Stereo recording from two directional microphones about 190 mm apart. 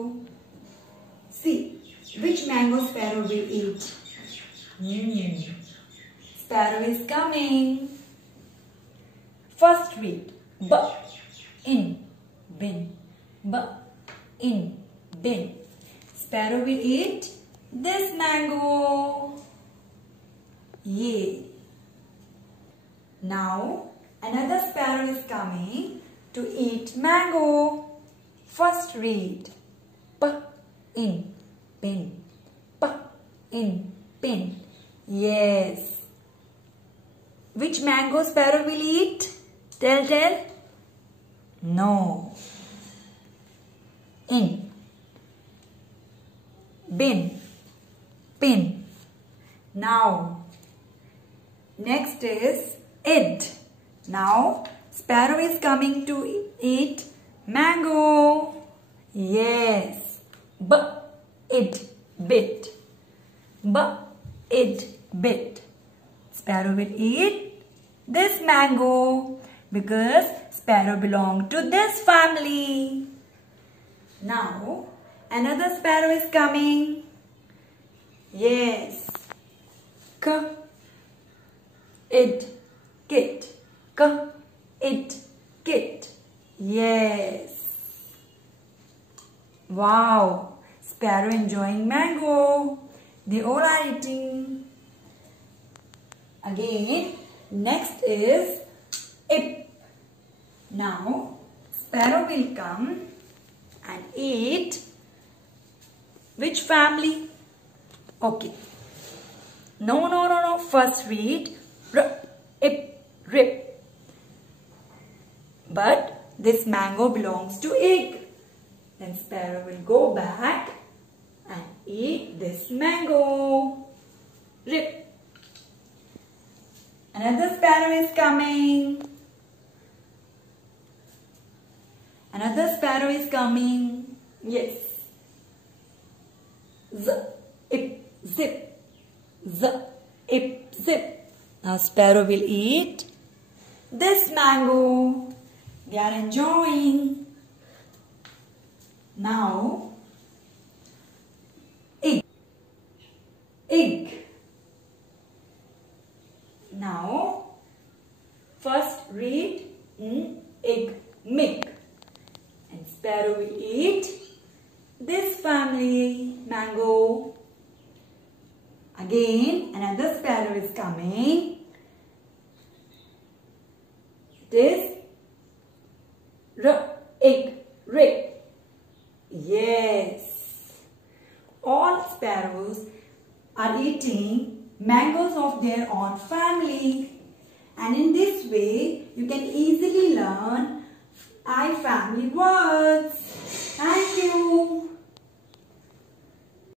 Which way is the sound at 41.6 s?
5° left (ahead or behind).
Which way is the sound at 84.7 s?
10° right (ahead or behind).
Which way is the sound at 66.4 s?
10° left (ahead or behind).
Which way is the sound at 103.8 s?
10° right (ahead or behind).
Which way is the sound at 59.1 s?
10° right (ahead or behind).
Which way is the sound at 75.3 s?
10° right (ahead or behind).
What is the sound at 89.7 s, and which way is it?
A woman's voice, 10° right (ahead or behind).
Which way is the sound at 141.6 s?
30° right (ahead or behind).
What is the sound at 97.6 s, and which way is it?
A woman's voice, 25° right (ahead or behind).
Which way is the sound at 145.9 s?
25° right (ahead or behind).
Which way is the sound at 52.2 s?
10° right (ahead or behind).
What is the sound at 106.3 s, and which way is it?
A woman's voice, 10° left (ahead or behind).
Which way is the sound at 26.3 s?
15° left (ahead or behind).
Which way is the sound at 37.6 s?
10° left (ahead or behind).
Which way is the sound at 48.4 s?
20° right (ahead or behind).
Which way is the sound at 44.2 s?
20° left (ahead or behind).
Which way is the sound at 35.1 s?
15° left (ahead or behind).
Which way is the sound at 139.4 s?
30° right (ahead or behind).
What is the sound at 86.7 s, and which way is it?
A woman's voice, 10° right (ahead or behind).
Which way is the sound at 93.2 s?
10° right (ahead or behind).